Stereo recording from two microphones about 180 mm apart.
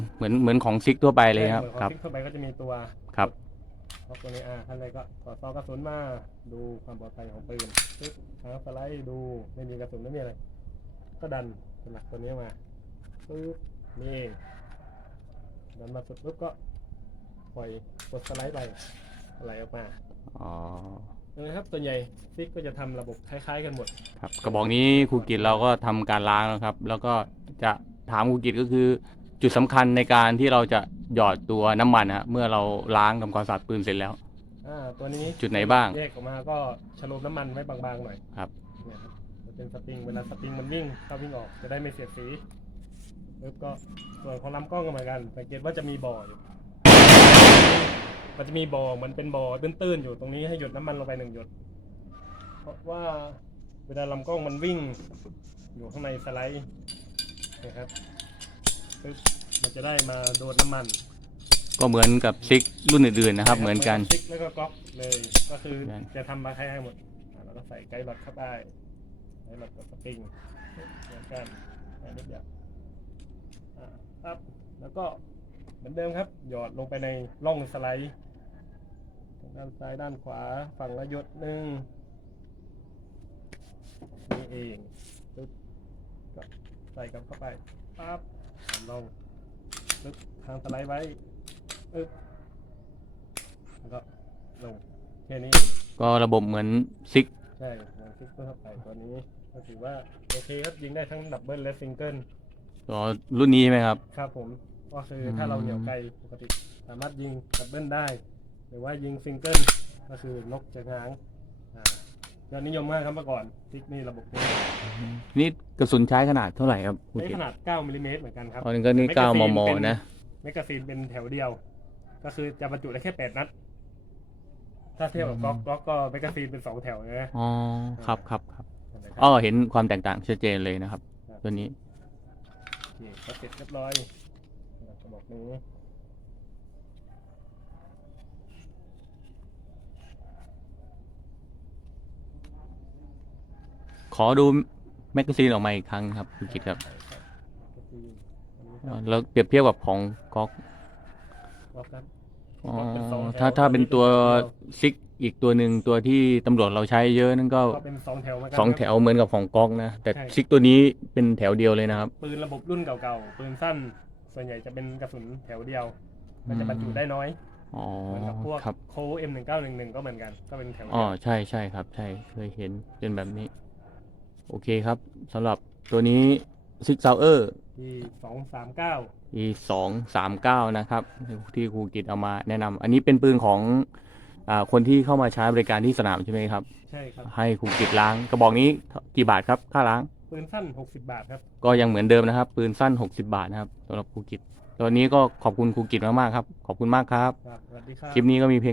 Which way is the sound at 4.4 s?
15° left (ahead or behind).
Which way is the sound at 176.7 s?
20° right (ahead or behind).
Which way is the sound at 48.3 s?
30° left (ahead or behind).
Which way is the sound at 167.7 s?
Centre (ahead or behind).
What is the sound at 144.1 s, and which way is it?
Speech, centre (ahead or behind).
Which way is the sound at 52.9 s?
15° left (ahead or behind).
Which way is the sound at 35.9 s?
20° left (ahead or behind).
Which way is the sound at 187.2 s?
10° right (ahead or behind).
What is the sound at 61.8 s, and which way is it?
Speech, 10° right (ahead or behind).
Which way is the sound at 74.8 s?
20° left (ahead or behind).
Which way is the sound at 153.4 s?
Centre (ahead or behind).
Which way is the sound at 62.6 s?
10° left (ahead or behind).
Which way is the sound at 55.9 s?
15° left (ahead or behind).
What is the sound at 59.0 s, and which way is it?
Speech, 20° left (ahead or behind).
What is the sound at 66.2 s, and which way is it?
A man's voice, 15° left (ahead or behind).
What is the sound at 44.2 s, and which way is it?
Speech, 20° left (ahead or behind).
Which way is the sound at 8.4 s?
15° left (ahead or behind).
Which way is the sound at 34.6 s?
20° left (ahead or behind).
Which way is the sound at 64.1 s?
15° left (ahead or behind).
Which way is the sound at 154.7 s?
5° left (ahead or behind).